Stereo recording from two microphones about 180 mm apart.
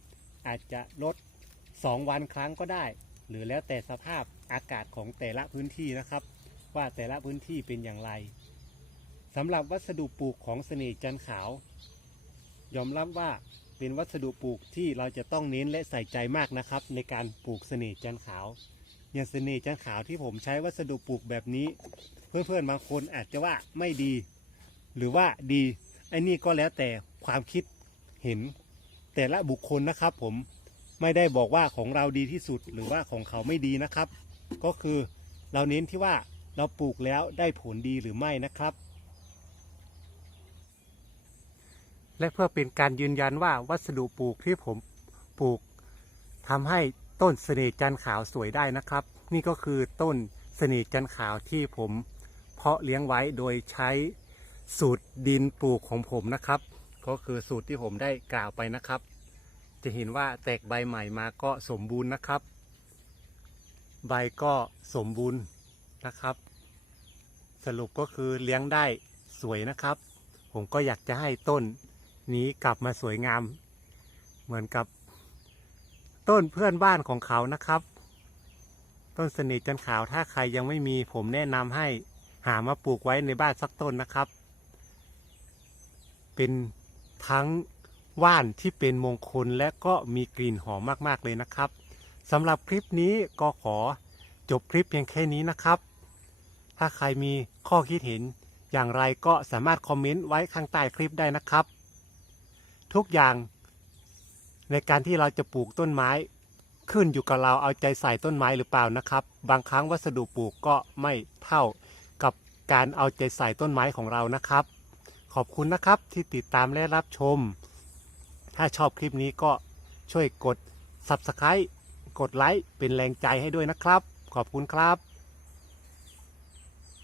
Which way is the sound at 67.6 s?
20° left (ahead or behind).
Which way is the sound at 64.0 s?
20° left (ahead or behind).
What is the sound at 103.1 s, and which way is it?
Speech, 20° left (ahead or behind).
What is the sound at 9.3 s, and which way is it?
Speech, 45° left (ahead or behind).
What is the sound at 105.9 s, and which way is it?
A man's voice, 20° left (ahead or behind).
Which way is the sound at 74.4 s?
15° left (ahead or behind).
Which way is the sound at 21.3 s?
50° left (ahead or behind).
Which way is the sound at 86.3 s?
20° left (ahead or behind).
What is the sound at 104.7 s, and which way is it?
Speech, 20° left (ahead or behind).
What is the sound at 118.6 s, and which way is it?
A man's voice, 20° left (ahead or behind).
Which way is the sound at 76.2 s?
15° left (ahead or behind).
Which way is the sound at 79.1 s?
15° left (ahead or behind).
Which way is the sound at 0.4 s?
45° left (ahead or behind).